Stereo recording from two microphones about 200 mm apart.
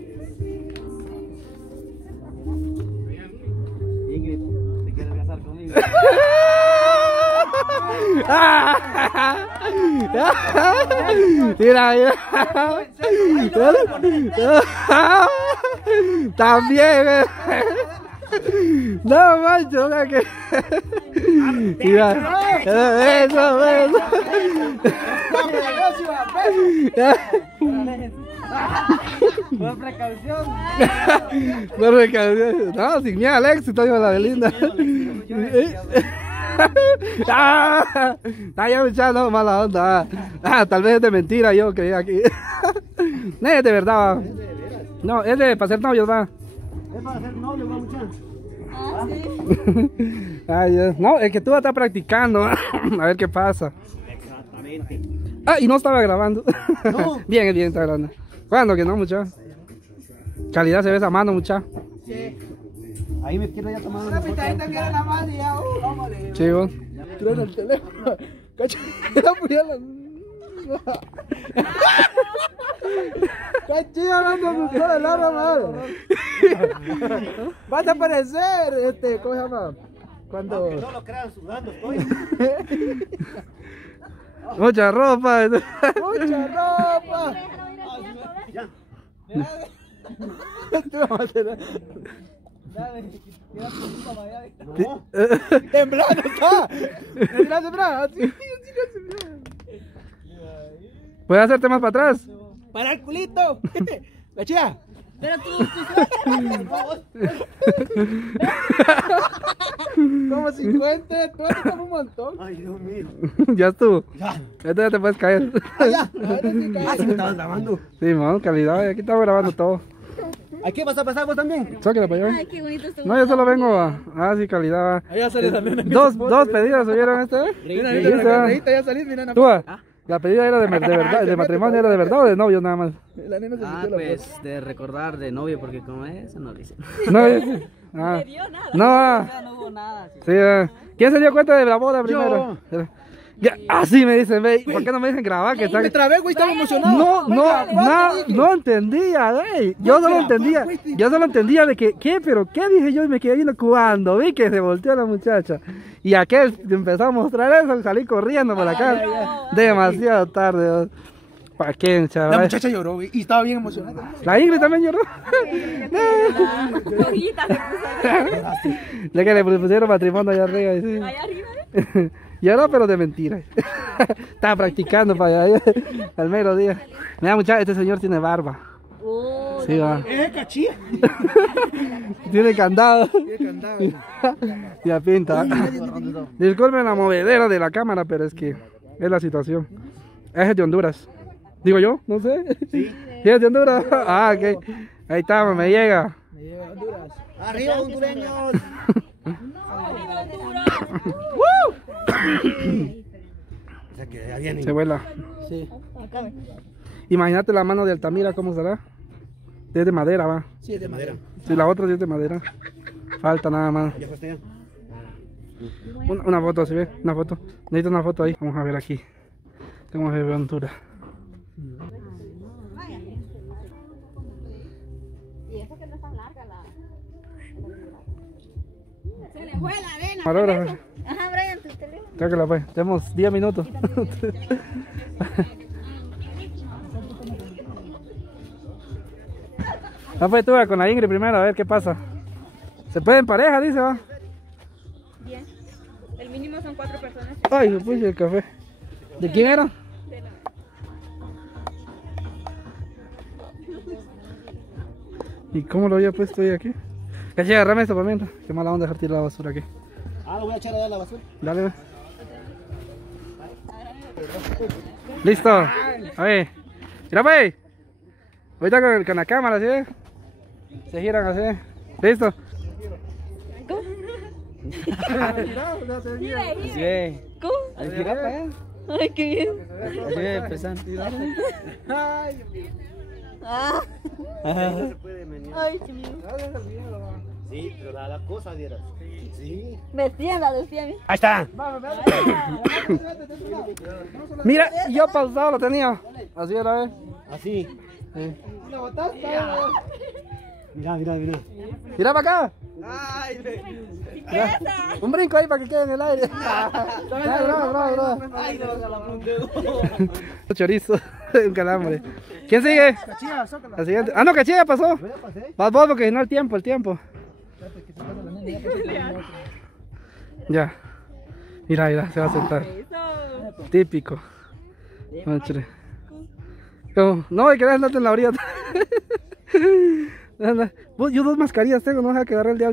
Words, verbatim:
Ingrid, ¿te quieres casar conmigo? Mira, mira. También, eh. No, macho, que. Mira. Eso, eso. Por precaución. Por precaución. No, sin miedo al éxito, digo la Belinda. Ah, ya me echaron mala onda. Ah, tal vez es de mentira, yo creía aquí. No, es de verdad. No, es de para ser novio, ¿verdad? Es para ser novio, ¿va, muchacho? Ah, sí. Ay, no, es que tú estás practicando. A ver qué pasa. Exactamente. Ah, y no estaba grabando. No. Bien, bien, está grabando. ¿Cuándo que no, muchacho? Calidad se ve esa mano, muchacho. Sí. Ahí me quiero ya tomando una pitadita que era la mano y ya, uh, vámonos. Sí, vos. Truena el teléfono. Cacha, la puñala. Cachilla hablando con todo el arma, madre. Vas a aparecer, este, ¿cómo se llama? Cuando... Aunque no lo crean, sudando estoy. Mucha ropa. Mucha ropa. Ya. Dale, tira tu puta para allá. No. Temblando está. Temblando, temblando. Así, así, así. ¿Puedes hacerte más para atrás? Para el culito. La chía. Pero tú, como cincuenta, tú haces como un montón. Ay, Dios mío. Ya estuvo. Ya. Esto ya te puedes caer. Ah, ya. Ah, sí me estabas grabando. Sí, man, calidad. Aquí estamos grabando todo. ¿Aquí vas a pasar vos también? Sáquela para allá. Ay, qué bonito esto. No, yo solo vengo a... Ah, sí, calidad. Allá sale también. Dos, dos pedidas subieron este, ¿eh? Mira, mira, mira, ya salís, mira. Tú, la pedida era de, de verdad, de matrimonio era de verdad o de novio nada más. La nena se ah, pues la de recordar de novio porque como es, eso no lo hice. No, dice. Ah. No dio nada. No, no hubo nada. Sí. Sí, eh. ¿Quién se dio cuenta de la boda primero? Yo. Ya, así me dicen, ve, ¿por qué no me dicen grabar? Que me trabé, güey, estaba emocionado. No, no, no, no entendía, güey. Yo solo entendía, yo solo entendía de que, ¿qué? Pero, ¿qué dije yo? Y me quedé viendo cuando vi que se volteó la muchacha. Y aquel empezó a mostrar eso, salí corriendo por acá. Demasiado tarde. ¿Para qué, chaval? La muchacha lloró, güey, y estaba bien emocionada. La Ingrid también lloró. Ya que le pusieron matrimonio allá arriba. Allá arriba, ya no, pero de mentira. Estaba practicando para allá, al mero día. Mira, muchachos, este señor tiene barba. Oh, sí, va. Es cachilla. Tiene candado. Tiene candado. Ya pinta. Disculpen la movedera de la cámara, pero es que es la situación. Es de Honduras. Digo yo, no sé. Sí. ¿Sí es de Honduras? Ah, ok. Ahí está, me llega. Me llega Honduras. ¡Arriba, hondureños! ¡Arriba, Honduras! Se vuela. Sí. Imagínate la mano de Altamira, ¿cómo será? Es de madera, va. Sí, es de madera. Sí, la otra sí es de madera. Falta nada más. ¿Ya fuiste ya? Una, una foto, ¿sí ve? Una foto. Necesito una foto ahí. Vamos a ver aquí. Cómo se ve Honduras. Y eso que no es tan larga la... Se le fue la arena. Ahora, ajá, Brian, tu teléfono. Sácala pues. Tenemos diez minutos. Ah, pues tú con la Ingrid primero, a ver qué pasa. ¿Se puede en pareja, dice, va? Bien. El mínimo son cuatro personas. Ay, me puse el café. ¿De quién era? De la... ¿Y cómo lo había puesto ahí aquí? Caché, agarrame esto para mí. Qué mala onda dejar tirar la basura aquí. Ah, lo voy a echar allá a la basura. Dale, ve. Listo. A ver. Mira, pues. Ahorita con, con la cámara, ¿sí? Se giran así. ¿Listo? ¿Cómo? Sí. ¿Cómo? Al girar para allá. Ay, qué bien. Así es, empezando. Ay, ah. No se puede venir. Ay, qué miedo. Sí, pero da la cosa, vieras. Sí. Metienda, decía a mí. Ahí está. Mira, yo pausado lo tenía. Así era, ¿ves? Así. Sí. ¿Lo botaste? Mira, mira, mira. Mira para acá. Ay, mira. Un brinco ahí para que quede en el aire. Ay, bravo, bravo, bravo. Ay, no, se la apunté. Chorizo, un calambre. ¿Quién sigue? Cachilla, zócala. La siguiente. Ah, no, Cachilla pasó. Vas vos porque no el tiempo, el tiempo. Ya. Mira, mira, se va a sentar. Típico. ¿Cómo? No, hay que andarte en la orilla. Yo dos mascarillas tengo, no deja que agarre el diablo.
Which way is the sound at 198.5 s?
Centre (ahead or behind).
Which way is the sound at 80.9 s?
Centre (ahead or behind).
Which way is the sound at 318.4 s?
50° left (ahead or behind).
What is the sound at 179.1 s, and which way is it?
Speech, 20° right (ahead or behind).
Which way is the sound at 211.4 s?
5° right (ahead or behind).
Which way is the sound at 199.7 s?
30° left (ahead or behind).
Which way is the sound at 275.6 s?
25° left (ahead or behind).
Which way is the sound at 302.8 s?
5° left (ahead or behind).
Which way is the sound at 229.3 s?
45° right (ahead or behind).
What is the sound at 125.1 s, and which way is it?
Speech, 30° left (ahead or behind).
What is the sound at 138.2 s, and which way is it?
Speech, 30° right (ahead or behind).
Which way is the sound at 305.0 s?
20° right (ahead or behind).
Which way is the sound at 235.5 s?
50° right (ahead or behind).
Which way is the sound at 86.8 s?
20° right (ahead or behind).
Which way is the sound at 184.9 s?
5° left (ahead or behind).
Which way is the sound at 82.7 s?
5° left (ahead or behind).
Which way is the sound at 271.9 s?
5° right (ahead or behind).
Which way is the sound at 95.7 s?
20° right (ahead or behind).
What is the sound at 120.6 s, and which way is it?
Speech, 30° right (ahead or behind).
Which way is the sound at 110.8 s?
25° left (ahead or behind).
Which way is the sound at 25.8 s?
5° right (ahead or behind).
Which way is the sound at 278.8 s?
5° right (ahead or behind).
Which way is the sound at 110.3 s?
15° left (ahead or behind).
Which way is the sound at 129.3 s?
10° right (ahead or behind).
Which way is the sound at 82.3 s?
15° right (ahead or behind).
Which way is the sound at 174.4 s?
10° left (ahead or behind).